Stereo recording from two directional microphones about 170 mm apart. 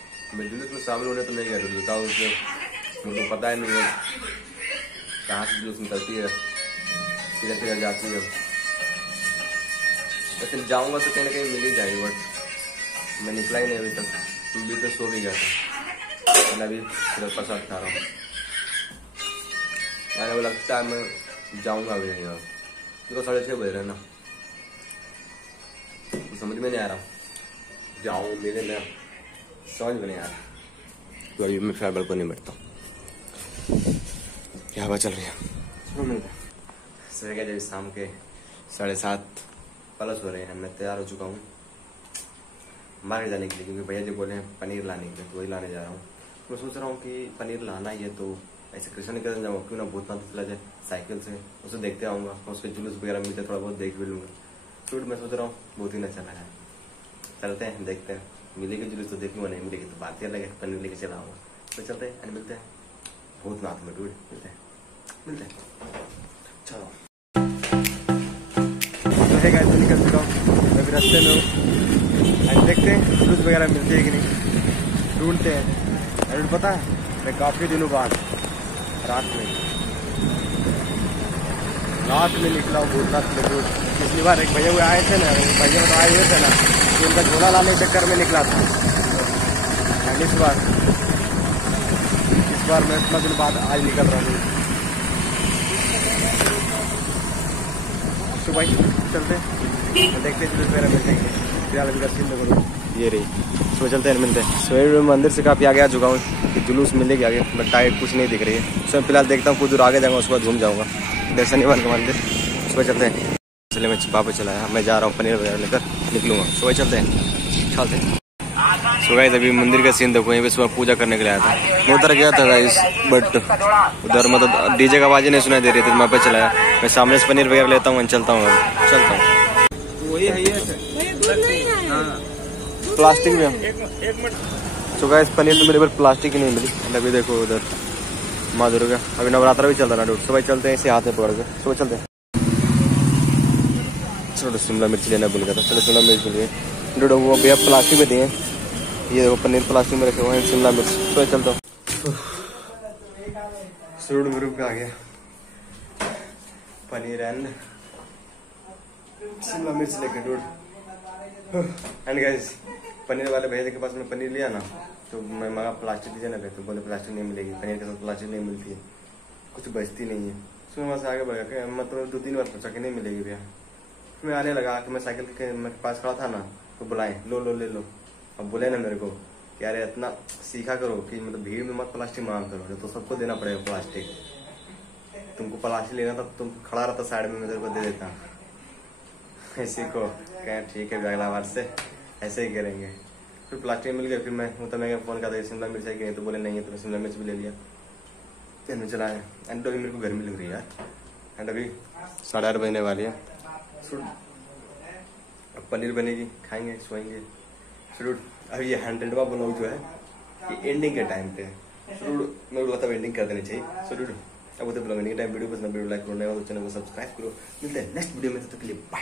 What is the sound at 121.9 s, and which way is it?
A man's voice, 25° right (ahead or behind).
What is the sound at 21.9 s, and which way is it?
Music, 10° left (ahead or behind).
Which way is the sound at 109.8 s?
20° left (ahead or behind).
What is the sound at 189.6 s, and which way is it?
A man's voice, 5° left (ahead or behind).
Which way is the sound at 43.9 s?
10° left (ahead or behind).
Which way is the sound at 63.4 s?
5° left (ahead or behind).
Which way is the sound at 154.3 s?
10° left (ahead or behind).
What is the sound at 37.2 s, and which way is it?
A man's voice, 5° left (ahead or behind).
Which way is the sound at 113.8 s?
Centre (ahead or behind).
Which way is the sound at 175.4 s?
10° left (ahead or behind).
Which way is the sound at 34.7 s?
Centre (ahead or behind).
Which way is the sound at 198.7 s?
10° left (ahead or behind).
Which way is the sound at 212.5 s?
5° left (ahead or behind).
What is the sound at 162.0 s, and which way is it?
A man's voice, 10° left (ahead or behind).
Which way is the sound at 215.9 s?
5° left (ahead or behind).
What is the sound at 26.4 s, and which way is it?
A man's voice, 10° left (ahead or behind).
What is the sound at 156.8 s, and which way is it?
Speech, centre (ahead or behind).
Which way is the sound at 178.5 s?
5° left (ahead or behind).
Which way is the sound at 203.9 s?
15° left (ahead or behind).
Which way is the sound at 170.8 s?
5° left (ahead or behind).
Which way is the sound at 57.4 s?
10° left (ahead or behind).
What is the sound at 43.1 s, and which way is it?
A man's voice, 10° left (ahead or behind).